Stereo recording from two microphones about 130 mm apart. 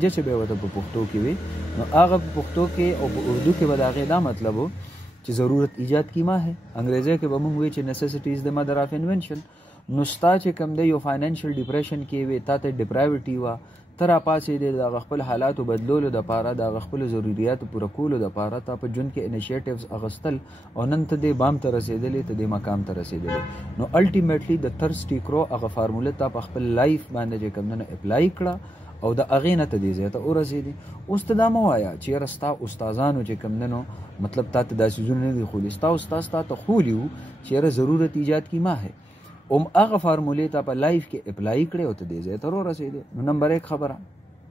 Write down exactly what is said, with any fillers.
چې به وته په پښتو کې وي نو هغه په پښتو کې او په اردو کې به د هغې دا مطلب و چې ضرورت ایجاد کی ما ہے. انګریزي کې به موږ وایو چې necessity is the mother of invention. نو ستا چې کوم دی یو فاینانشل ډپریشن کې وي تا ته ډپرایوټي وه ته راپاڅېدې د هغه خپل حالاتو بدلولو دپاره د هغه خپلو ضروریاتو پوره کولو دپاره تا په ژوند کې انیشیټیوز اخیستل او نن ته دې بام ته رسېدلې ته دې مقام ته رسېدلې. نو الټیمیټلی د تھرسټي کرو هغه فارموله تا په خپل لایف باندې چې کوم نه اپلای کړه او د هغې نه ته دې ځای ته ورسېدې. اوس ته دا مه وایه چې یاره ستا استادانو چې کوم نه نو مطلب تا ته دا څیزونه نه دي ښولي ستا استاد ستا ته ښولي وو چې یاره ضرورت ایجاد کی ما ہے ام هغه فارمولې ته په لایف کې اپلای کړې او ته دې ځای ته ورسېدې. نو نمبر ایک خبره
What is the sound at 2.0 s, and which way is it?
Speech, 15° left (ahead or behind).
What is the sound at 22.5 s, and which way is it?
Speech, 10° left (ahead or behind).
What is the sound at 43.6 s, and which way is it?
Speech, 10° left (ahead or behind).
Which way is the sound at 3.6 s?
15° left (ahead or behind).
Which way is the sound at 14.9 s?
25° left (ahead or behind).